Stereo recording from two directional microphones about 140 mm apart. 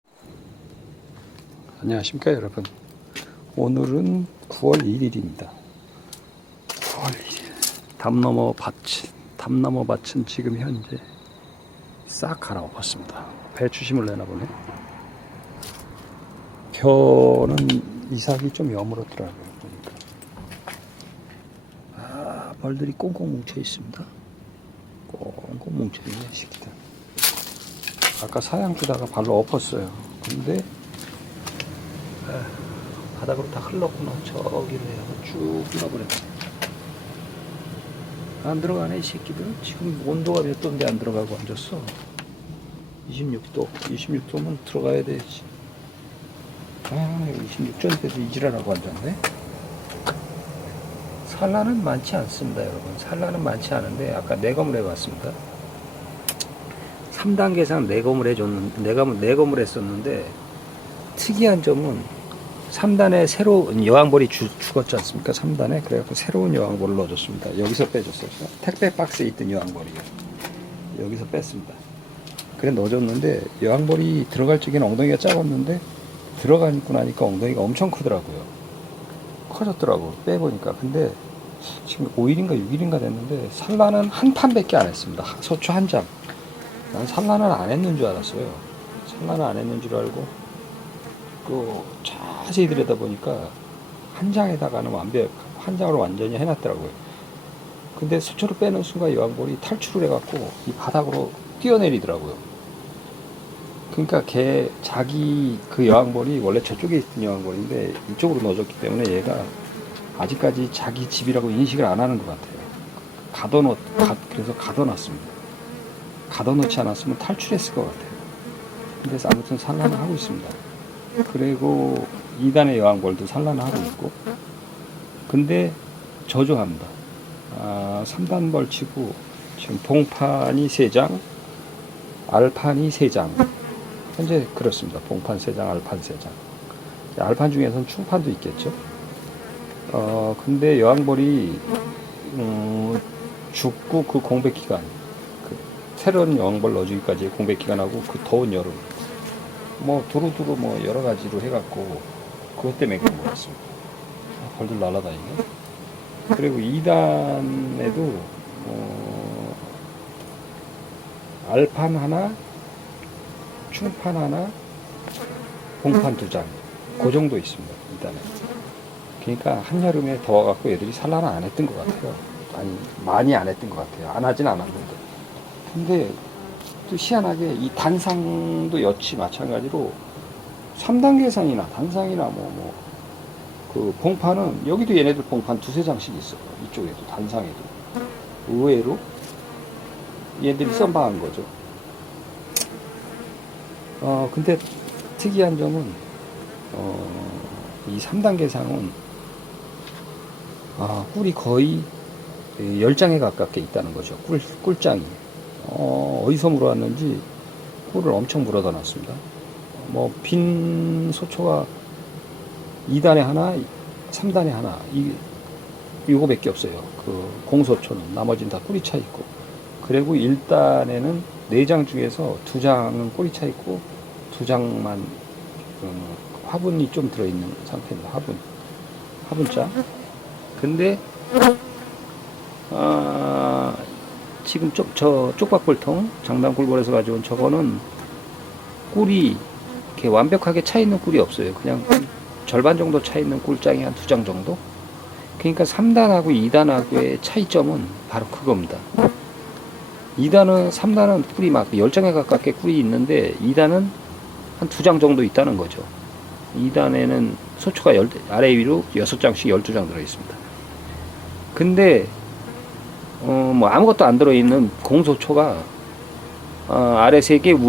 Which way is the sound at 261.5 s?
10° right (ahead or behind).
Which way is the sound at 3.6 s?
Centre (ahead or behind).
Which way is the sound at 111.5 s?
5° right (ahead or behind).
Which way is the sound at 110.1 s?
10° right (ahead or behind).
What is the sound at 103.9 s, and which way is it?
Speech, 5° right (ahead or behind).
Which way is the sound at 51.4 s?
15° right (ahead or behind).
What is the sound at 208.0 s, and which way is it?
Speech, 20° right (ahead or behind).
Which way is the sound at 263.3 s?
10° right (ahead or behind).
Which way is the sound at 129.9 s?
5° right (ahead or behind).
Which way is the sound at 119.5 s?
Centre (ahead or behind).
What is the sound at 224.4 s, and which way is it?
Speech, 20° right (ahead or behind).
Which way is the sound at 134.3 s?
10° right (ahead or behind).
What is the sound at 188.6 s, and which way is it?
Speech, 15° right (ahead or behind).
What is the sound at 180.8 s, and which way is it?
Speech, 20° right (ahead or behind).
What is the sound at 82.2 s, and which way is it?
Speech, 10° right (ahead or behind).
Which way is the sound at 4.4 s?
20° right (ahead or behind).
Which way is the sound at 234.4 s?
10° right (ahead or behind).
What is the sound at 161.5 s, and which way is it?
Speech, 10° right (ahead or behind).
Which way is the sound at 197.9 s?
15° right (ahead or behind).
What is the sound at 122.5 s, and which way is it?
Speech, 5° right (ahead or behind).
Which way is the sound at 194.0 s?
20° right (ahead or behind).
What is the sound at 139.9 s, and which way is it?
Speech, 20° right (ahead or behind).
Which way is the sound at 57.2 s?
15° right (ahead or behind).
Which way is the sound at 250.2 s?
5° right (ahead or behind).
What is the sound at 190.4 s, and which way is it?
Speech, 15° right (ahead or behind).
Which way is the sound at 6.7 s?
15° right (ahead or behind).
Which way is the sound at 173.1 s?
Centre (ahead or behind).